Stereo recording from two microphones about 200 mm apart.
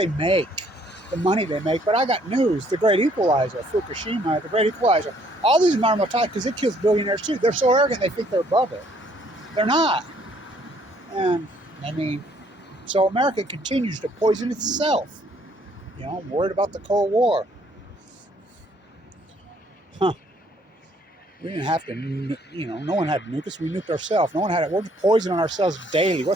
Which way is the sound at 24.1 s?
25° right (ahead or behind).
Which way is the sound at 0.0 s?
25° right (ahead or behind).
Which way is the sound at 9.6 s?
20° right (ahead or behind).